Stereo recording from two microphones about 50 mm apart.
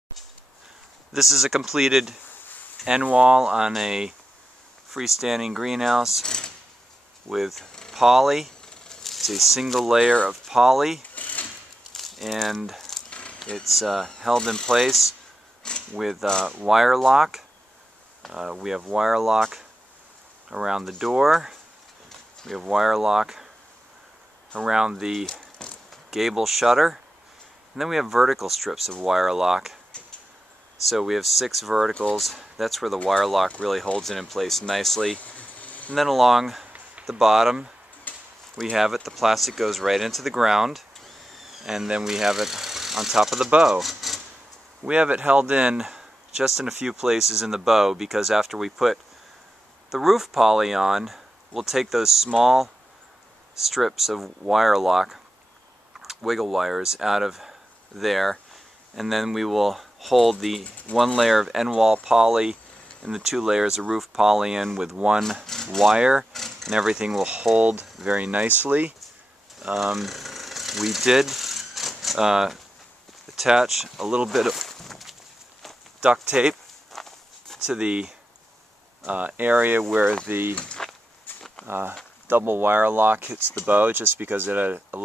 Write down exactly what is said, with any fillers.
This is a completed end wall on a freestanding greenhouse with poly. It's a single layer of poly, and it's uh, held in place with uh, wire lock. Uh, we have wire lock around the door. We have wire lock around the gable shutter, and then we have vertical strips of wire lock. So we have six verticals. That's where the wire lock really holds it in place nicely. And then along the bottom we have it, the plastic goes right into the ground, and then we have it on top of the bow. We have it held in just in a few places in the bow because after we put the roof poly on, we'll take those small strips of wire lock, wiggle wires, out of there, and then we will hold the one layer of end wall poly and the two layers of roof poly in with one wire, and everything will hold very nicely. Um, we did uh, attach a little bit of duct tape to the uh, area where the uh, double wire lock hits the bow, just because it had a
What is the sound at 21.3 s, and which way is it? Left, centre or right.
Speech, centre.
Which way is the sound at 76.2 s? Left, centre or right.
Centre.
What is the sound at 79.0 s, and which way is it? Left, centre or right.
Speech, right.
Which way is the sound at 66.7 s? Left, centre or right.
Centre.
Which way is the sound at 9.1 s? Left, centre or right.
Centre.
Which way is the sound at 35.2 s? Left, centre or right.
Left.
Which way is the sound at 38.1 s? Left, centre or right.
Left.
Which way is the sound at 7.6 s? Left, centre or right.
Centre.